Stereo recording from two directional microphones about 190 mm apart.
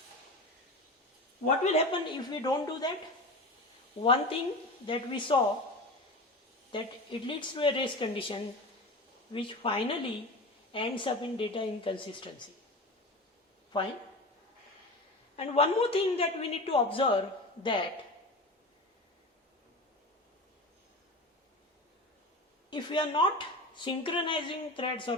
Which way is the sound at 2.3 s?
20° left (ahead or behind).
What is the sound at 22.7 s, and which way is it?
Speech, 25° left (ahead or behind).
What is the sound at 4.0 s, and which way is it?
Speech, 30° left (ahead or behind).